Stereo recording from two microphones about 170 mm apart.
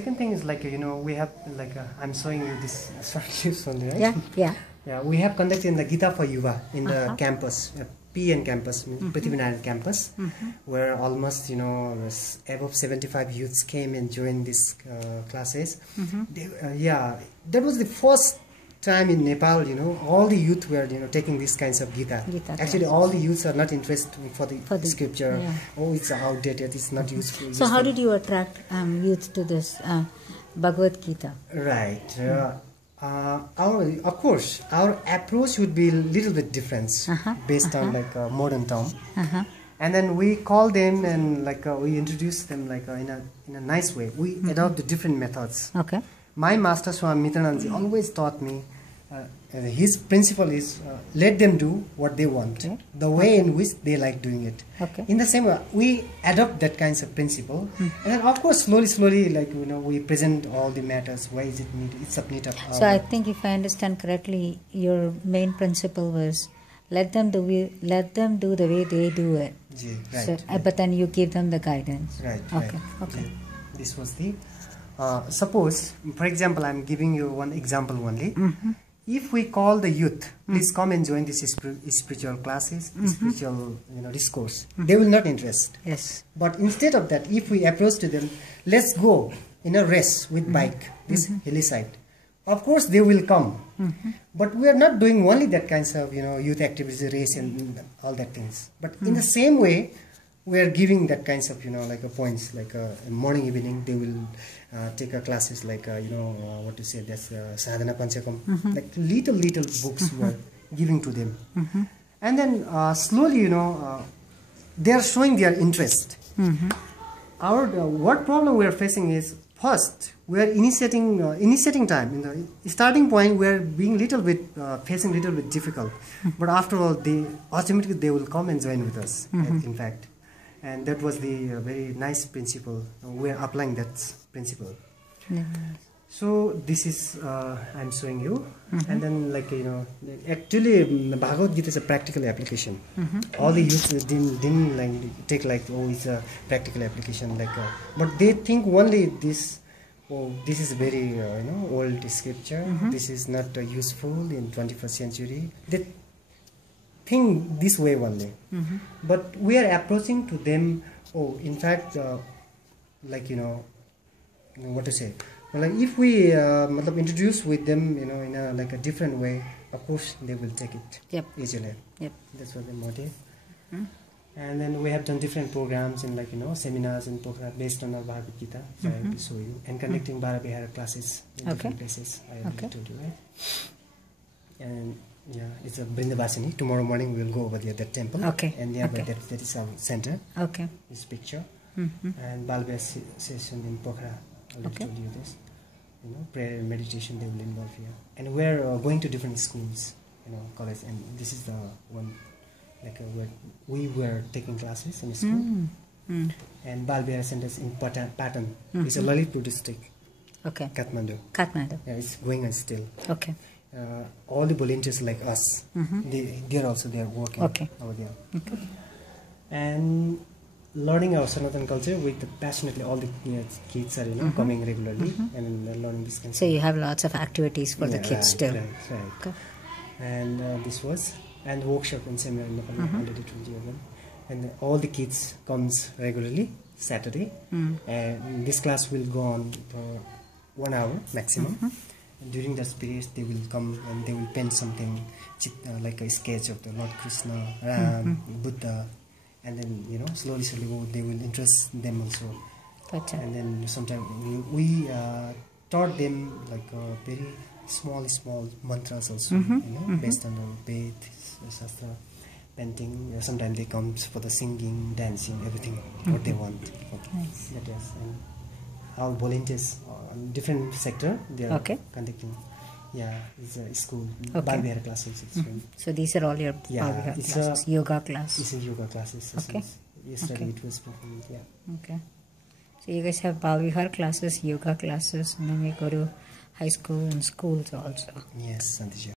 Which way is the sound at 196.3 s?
50° left (ahead or behind).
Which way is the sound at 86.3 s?
50° left (ahead or behind).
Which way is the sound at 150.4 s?
60° left (ahead or behind).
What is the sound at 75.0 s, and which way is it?
Speech, 20° left (ahead or behind).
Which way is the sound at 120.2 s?
Centre (ahead or behind).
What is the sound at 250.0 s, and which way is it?
Speech, 50° left (ahead or behind).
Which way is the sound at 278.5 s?
45° left (ahead or behind).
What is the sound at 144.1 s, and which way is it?
Speech, 50° left (ahead or behind).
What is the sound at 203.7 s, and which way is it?
Speech, 45° left (ahead or behind).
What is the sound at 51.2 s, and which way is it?
Speech, 60° left (ahead or behind).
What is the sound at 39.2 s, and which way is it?
Speech, 5° left (ahead or behind).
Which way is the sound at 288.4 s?
55° left (ahead or behind).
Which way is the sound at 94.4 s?
55° left (ahead or behind).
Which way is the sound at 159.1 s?
65° left (ahead or behind).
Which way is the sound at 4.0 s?
5° left (ahead or behind).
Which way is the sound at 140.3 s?
70° left (ahead or behind).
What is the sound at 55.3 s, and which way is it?
Speech, 60° left (ahead or behind).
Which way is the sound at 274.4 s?
45° left (ahead or behind).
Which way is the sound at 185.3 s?
45° left (ahead or behind).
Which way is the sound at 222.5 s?
45° left (ahead or behind).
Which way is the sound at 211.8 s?
55° left (ahead or behind).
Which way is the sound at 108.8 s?
60° left (ahead or behind).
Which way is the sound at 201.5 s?
55° left (ahead or behind).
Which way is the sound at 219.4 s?
35° left (ahead or behind).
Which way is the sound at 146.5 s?
60° left (ahead or behind).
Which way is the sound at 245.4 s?
50° left (ahead or behind).